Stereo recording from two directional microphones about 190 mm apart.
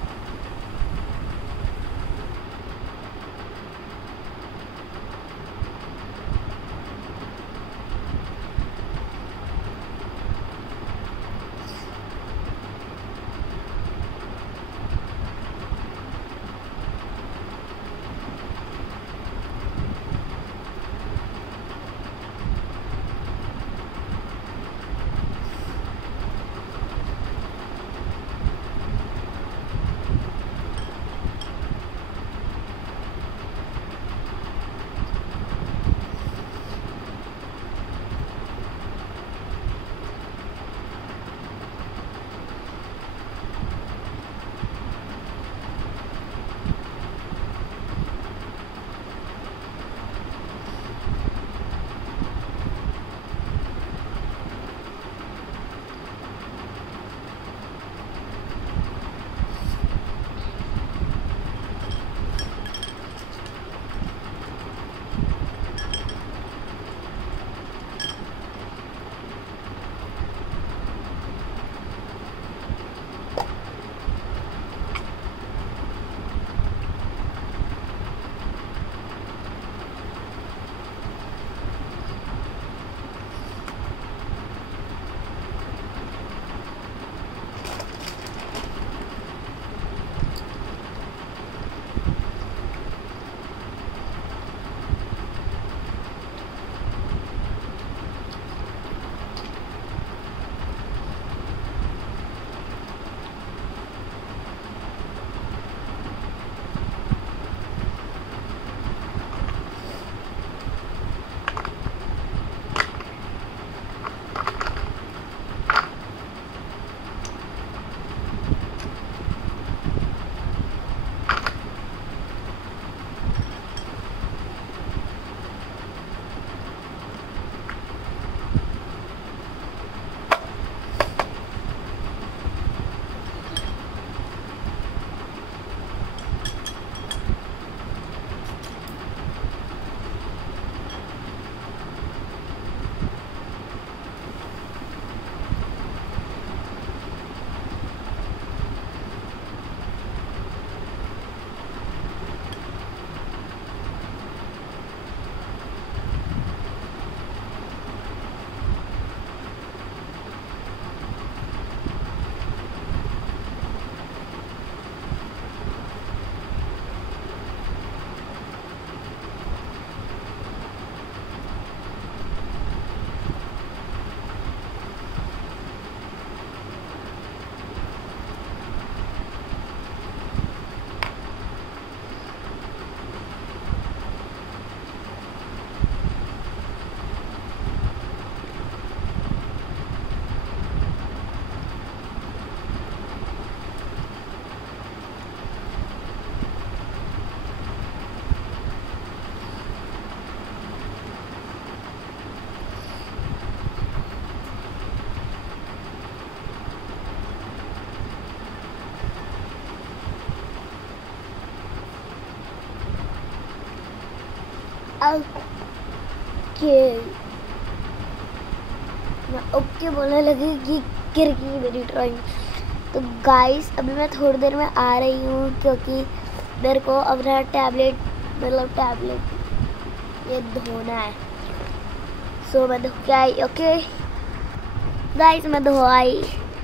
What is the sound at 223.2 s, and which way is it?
A child's voice, 15° left (ahead or behind).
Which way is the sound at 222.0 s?
5° left (ahead or behind).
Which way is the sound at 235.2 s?
Centre (ahead or behind).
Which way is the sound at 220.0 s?
15° left (ahead or behind).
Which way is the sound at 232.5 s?
10° left (ahead or behind).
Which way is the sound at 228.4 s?
20° left (ahead or behind).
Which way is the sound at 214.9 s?
15° left (ahead or behind).